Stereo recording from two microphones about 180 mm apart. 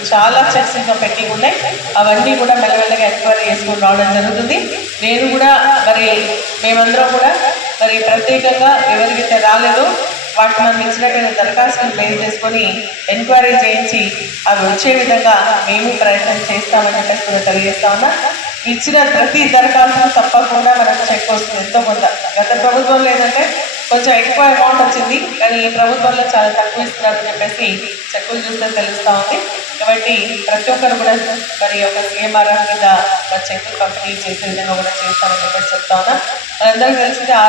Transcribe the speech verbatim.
చాలా చెక్స్ ఇంకా పెండింగ్ ఉన్నాయి. అవన్నీ కూడా మెల్లమెల్లగా ఎక్స్పైర్ చేసుకొని రావడం జరుగుతుంది. నేను కూడా మరి మేమందరం కూడా మరి ప్రత్యేకంగా ఎవరికైతే రాలేదో వాటి మనం ఇచ్చినటువంటి దరఖాస్తులను బేస్ చేసుకొని ఎంక్వైరీ చేయించి అవి వచ్చే విధంగా మేము ప్రయత్నం చేస్తామని చెప్పేసి కూడా తెలియజేస్తా ఉన్నా. ఇచ్చిన ప్రతి దరఖాస్తును తప్పకుండా మనకు చెక్ వస్తుంది ఎంతో కొంత. గత ప్రభుత్వంలో ఏంటంటే కొంచెం ఎక్కువ అమౌంట్ వచ్చింది, కానీ ఈ ప్రభుత్వంలో చాలా తక్కువ ఇస్తున్నారని చెప్పేసి చెక్కులు చూస్తే తెలుస్తూ ఉంది. కాబట్టి ప్రతి ఒక్కరు కూడా మరి ఒక సీఎంఆర్ఎఫ్ మీద చెక్కులు పంపిణీ చేసే విధంగా కూడా చేస్తామని చెప్పేసి చెప్తా ఉన్నా. అందరికీ తెలిసింది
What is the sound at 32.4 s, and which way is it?
Speech, 35° left (ahead or behind).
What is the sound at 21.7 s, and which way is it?
Speech, 30° left (ahead or behind).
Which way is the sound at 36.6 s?
35° left (ahead or behind).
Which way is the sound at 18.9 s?
35° left (ahead or behind).